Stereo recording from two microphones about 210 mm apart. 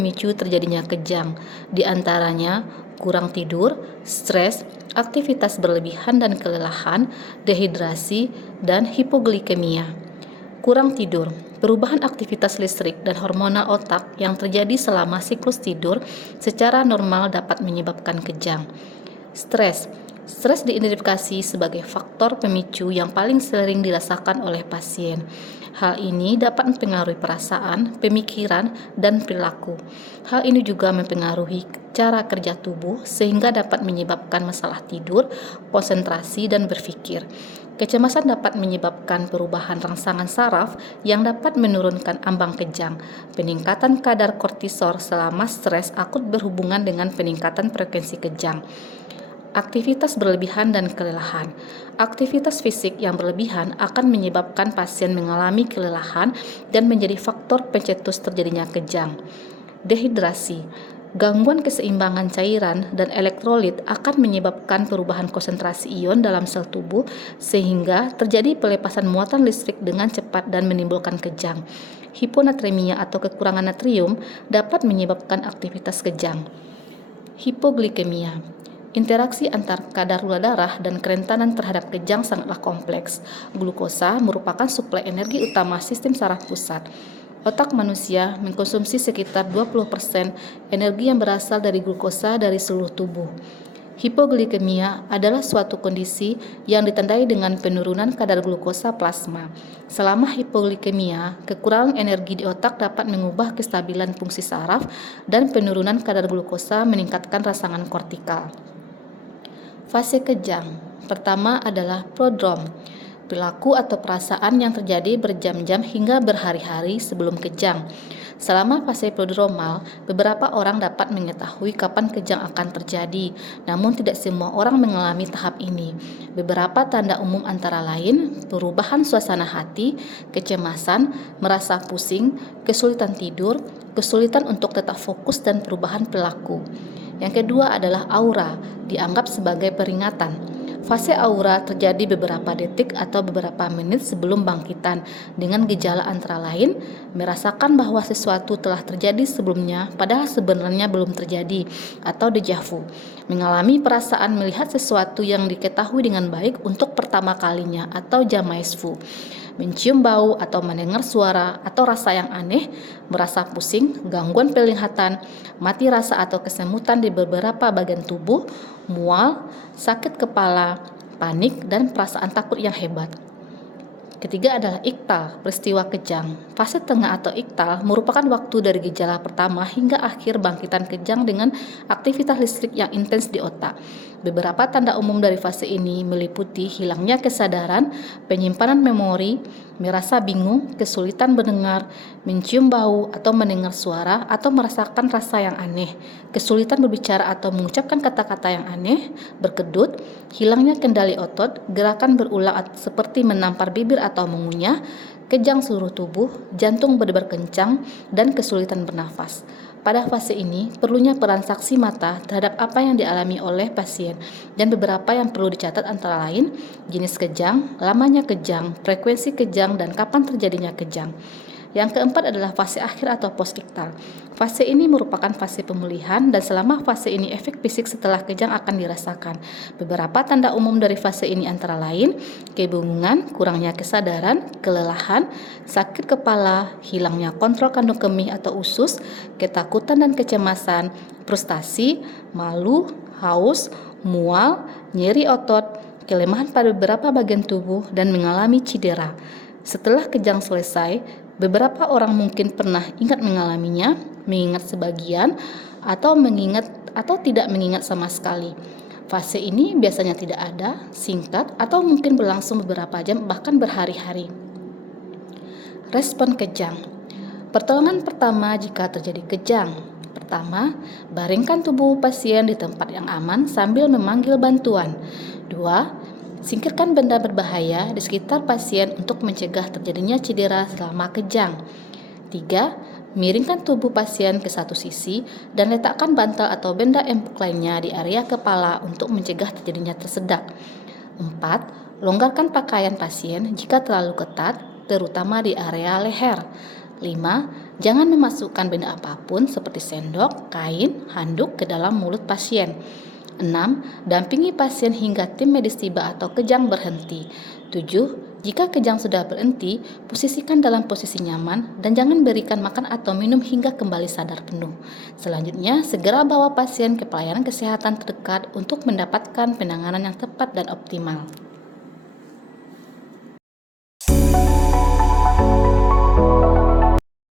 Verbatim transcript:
Memicu terjadinya kejang, di antaranya kurang tidur, stres, aktivitas berlebihan dan kelelahan, dehidrasi, dan hipoglikemia. Kurang tidur, perubahan aktivitas listrik dan hormonal otak yang terjadi selama siklus tidur secara normal dapat menyebabkan kejang. Stres, stres diidentifikasi sebagai faktor pemicu yang paling sering dirasakan oleh pasien. Hal ini dapat mempengaruhi perasaan, pemikiran, dan perilaku. Hal ini juga mempengaruhi cara kerja tubuh sehingga dapat menyebabkan masalah tidur, konsentrasi, dan berpikir. Kecemasan dapat menyebabkan perubahan rangsangan saraf yang dapat menurunkan ambang kejang. Peningkatan kadar kortisol selama stres akut berhubungan dengan peningkatan frekuensi kejang. Aktivitas berlebihan dan kelelahan. Aktivitas fisik yang berlebihan akan menyebabkan pasien mengalami kelelahan dan menjadi faktor pencetus terjadinya kejang. Dehidrasi. Gangguan keseimbangan cairan dan elektrolit akan menyebabkan perubahan konsentrasi ion dalam sel tubuh sehingga terjadi pelepasan muatan listrik dengan cepat dan menimbulkan kejang. Hiponatremia atau kekurangan natrium dapat menyebabkan aktivitas kejang. Hipoglikemia. Interaksi antar kadar gula darah dan kerentanan terhadap kejang sangatlah kompleks. Glukosa merupakan suplai energi utama sistem saraf pusat. Otak manusia mengkonsumsi sekitar dua puluh persen energi yang berasal dari glukosa dari seluruh tubuh. Hipoglikemia adalah suatu kondisi yang ditandai dengan penurunan kadar glukosa plasma. Selama hipoglikemia, kekurangan energi di otak dapat mengubah kestabilan fungsi saraf dan penurunan kadar glukosa meningkatkan rangsangan kortikal. Fase kejang. Pertama adalah prodrom. Perilaku atau perasaan yang terjadi berjam-jam hingga berhari-hari sebelum kejang. Selama fase prodromal, beberapa orang dapat mengetahui kapan kejang akan terjadi, namun tidak semua orang mengalami tahap ini. Beberapa tanda umum antara lain perubahan suasana hati, kecemasan, merasa pusing, kesulitan tidur, kesulitan untuk tetap fokus dan perubahan perilaku. Yang kedua adalah aura, dianggap sebagai peringatan. Fase aura terjadi beberapa detik atau beberapa menit sebelum bangkitan dengan gejala antara lain merasakan bahwa sesuatu telah terjadi sebelumnya padahal sebenarnya belum terjadi atau déjà vu, mengalami perasaan melihat sesuatu yang diketahui dengan baik untuk pertama kalinya atau jamais vu, mencium bau atau mendengar suara atau rasa yang aneh, merasa pusing, gangguan penglihatan, mati rasa atau kesemutan di beberapa bagian tubuh, mual, sakit kepala, panik, dan perasaan takut yang hebat. Ketiga adalah iktal, peristiwa kejang. Fase tengah atau iktal merupakan waktu dari gejala pertama hingga akhir bangkitan kejang dengan aktivitas listrik yang intens di otak. Beberapa tanda umum dari fase ini meliputi hilangnya kesadaran, penyimpanan memori, merasa bingung, kesulitan mendengar, mencium bau atau mendengar suara atau merasakan rasa yang aneh, kesulitan berbicara atau mengucapkan kata-kata yang aneh, berkedut, hilangnya kendali otot, gerakan berulang seperti menampar bibir atau mengunyah, kejang seluruh tubuh, jantung berdebar kencang, dan kesulitan bernafas. Pada fase ini, perlunya peran saksi mata terhadap apa yang dialami oleh pasien, dan beberapa yang perlu dicatat antara lain jenis kejang, lamanya kejang, frekuensi kejang, dan kapan terjadinya kejang. Yang keempat adalah fase akhir atau post-iktal. Fase ini merupakan fase pemulihan dan selama fase ini efek fisik setelah kejang akan dirasakan. Beberapa tanda umum dari fase ini antara lain kebingungan, kurangnya kesadaran, kelelahan, sakit kepala, hilangnya kontrol kandung kemih atau usus, ketakutan dan kecemasan, frustasi, malu, haus, mual, nyeri otot, kelemahan pada beberapa bagian tubuh, dan mengalami cedera. Setelah kejang selesai, beberapa orang mungkin pernah ingat mengalaminya, mengingat sebagian, atau mengingat atau tidak mengingat sama sekali. Fase ini biasanya tidak ada, singkat, atau mungkin berlangsung beberapa jam bahkan berhari-hari. Respon kejang. Pertolongan pertama jika terjadi kejang. Pertama, baringkan tubuh pasien di tempat yang aman sambil memanggil bantuan. Dua, singkirkan benda berbahaya di sekitar pasien untuk mencegah terjadinya cedera selama kejang. Tiga, miringkan tubuh pasien ke satu sisi dan letakkan bantal atau benda empuk lainnya di area kepala untuk mencegah terjadinya tersedak. Empat, longgarkan pakaian pasien jika terlalu ketat, terutama di area leher. Lima, jangan memasukkan benda apapun seperti sendok, kain, handuk ke dalam mulut pasien. Enam, dampingi pasien hingga tim medis tiba atau kejang berhenti. Tujuh, jika kejang sudah berhenti, posisikan dalam posisi nyaman dan jangan berikan makan atau minum hingga kembali sadar penuh. Selanjutnya, segera bawa pasien ke pelayanan kesehatan terdekat untuk mendapatkan penanganan yang tepat dan optimal.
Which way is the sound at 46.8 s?
25° left (ahead or behind).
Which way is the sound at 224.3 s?
25° left (ahead or behind).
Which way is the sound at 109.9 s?
25° left (ahead or behind).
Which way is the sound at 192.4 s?
25° left (ahead or behind).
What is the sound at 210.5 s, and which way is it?
A woman's voice, 25° left (ahead or behind).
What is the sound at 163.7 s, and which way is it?
A woman's voice, 25° left (ahead or behind).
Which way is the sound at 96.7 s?
25° left (ahead or behind).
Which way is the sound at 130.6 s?
20° left (ahead or behind).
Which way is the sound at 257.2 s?
25° left (ahead or behind).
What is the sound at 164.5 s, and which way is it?
A woman's voice, 25° left (ahead or behind).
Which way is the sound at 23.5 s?
25° left (ahead or behind).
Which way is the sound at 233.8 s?
25° left (ahead or behind).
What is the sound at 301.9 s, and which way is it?
A woman's voice, 35° left (ahead or behind).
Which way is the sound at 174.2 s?
25° left (ahead or behind).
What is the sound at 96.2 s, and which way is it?
Speech, 75° left (ahead or behind).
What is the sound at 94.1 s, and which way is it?
A woman's voice, 30° left (ahead or behind).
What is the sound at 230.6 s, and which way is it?
A woman's voice, 35° left (ahead or behind).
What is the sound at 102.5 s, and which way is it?
A woman's voice, 25° left (ahead or behind).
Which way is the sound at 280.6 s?
20° left (ahead or behind).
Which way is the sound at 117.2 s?
30° left (ahead or behind).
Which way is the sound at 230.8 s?
25° left (ahead or behind).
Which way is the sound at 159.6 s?
25° left (ahead or behind).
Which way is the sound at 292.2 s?
20° left (ahead or behind).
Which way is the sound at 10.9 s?
25° left (ahead or behind).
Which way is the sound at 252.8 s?
25° left (ahead or behind).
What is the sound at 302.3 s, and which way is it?
A woman's voice, 20° left (ahead or behind).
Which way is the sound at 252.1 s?
40° left (ahead or behind).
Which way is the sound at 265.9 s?
25° left (ahead or behind).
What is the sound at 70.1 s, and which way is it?
A woman's voice, 25° left (ahead or behind).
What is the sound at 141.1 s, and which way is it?
A woman's voice, 25° left (ahead or behind).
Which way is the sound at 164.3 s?
35° left (ahead or behind).